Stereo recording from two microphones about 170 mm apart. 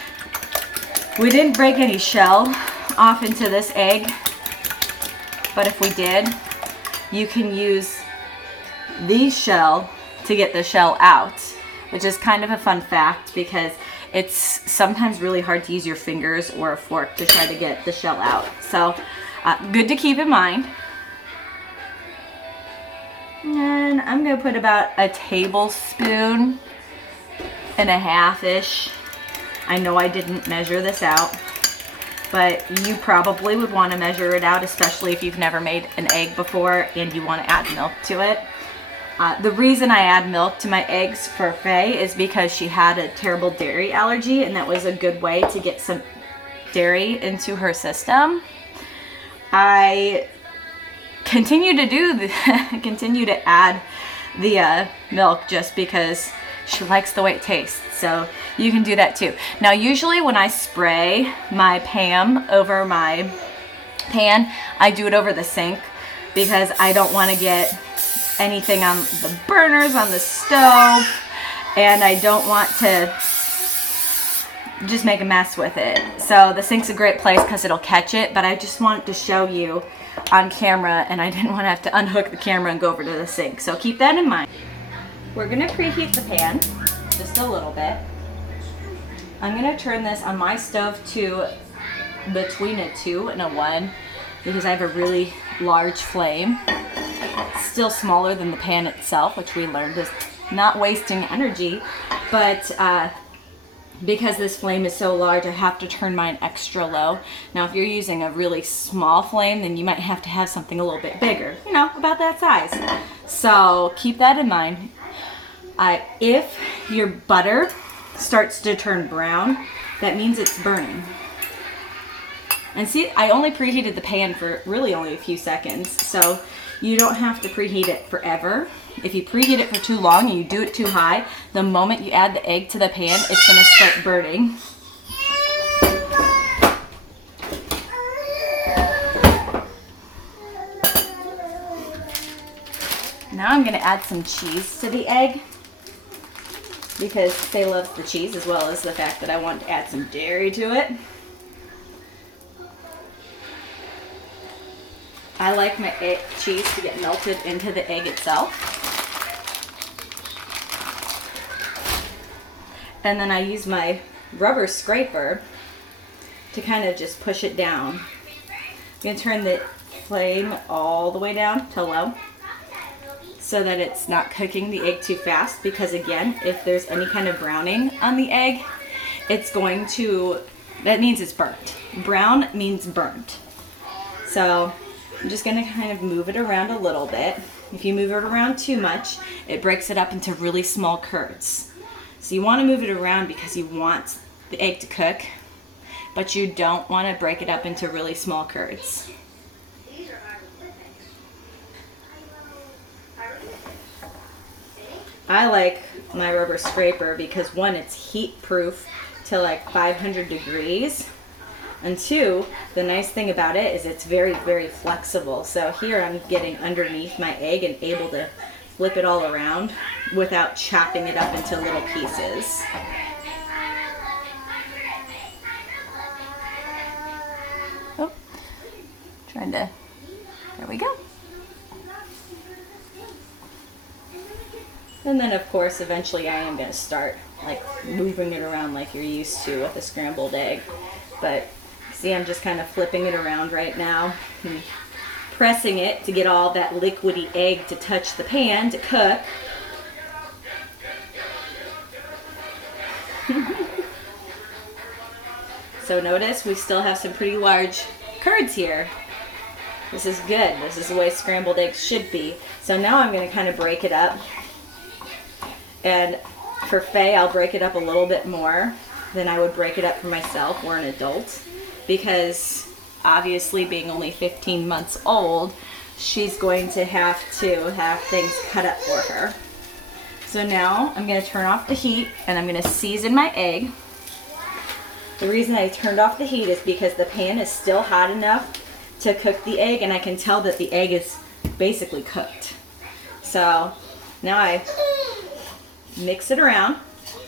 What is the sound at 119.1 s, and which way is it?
Cutlery, 25° left (ahead or behind).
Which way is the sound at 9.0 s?
20° right (ahead or behind).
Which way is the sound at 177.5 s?
40° left (ahead or behind).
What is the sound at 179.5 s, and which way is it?
Speech, 40° left (ahead or behind).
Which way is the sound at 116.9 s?
25° left (ahead or behind).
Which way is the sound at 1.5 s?
Centre (ahead or behind).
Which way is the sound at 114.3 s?
30° left (ahead or behind).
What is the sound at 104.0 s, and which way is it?
A woman's voice, 30° left (ahead or behind).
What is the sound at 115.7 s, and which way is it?
A woman's voice, 30° left (ahead or behind).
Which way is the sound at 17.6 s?
20° right (ahead or behind).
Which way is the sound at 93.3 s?
30° left (ahead or behind).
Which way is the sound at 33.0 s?
5° left (ahead or behind).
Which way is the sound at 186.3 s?
35° left (ahead or behind).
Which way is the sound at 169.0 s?
30° left (ahead or behind).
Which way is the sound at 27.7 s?
10° right (ahead or behind).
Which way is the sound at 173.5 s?
40° left (ahead or behind).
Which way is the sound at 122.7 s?
30° left (ahead or behind).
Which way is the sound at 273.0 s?
45° left (ahead or behind).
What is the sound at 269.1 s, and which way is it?
Speech, 40° left (ahead or behind).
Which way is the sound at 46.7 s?
5° right (ahead or behind).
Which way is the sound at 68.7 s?
Centre (ahead or behind).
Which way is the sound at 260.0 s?
40° left (ahead or behind).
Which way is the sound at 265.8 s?
40° left (ahead or behind).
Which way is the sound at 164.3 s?
40° left (ahead or behind).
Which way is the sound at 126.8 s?
25° left (ahead or behind).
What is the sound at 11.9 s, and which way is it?
Speech, 20° right (ahead or behind).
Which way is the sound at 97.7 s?
30° left (ahead or behind).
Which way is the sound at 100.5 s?
20° left (ahead or behind).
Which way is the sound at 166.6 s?
40° left (ahead or behind).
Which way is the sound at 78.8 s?
15° right (ahead or behind).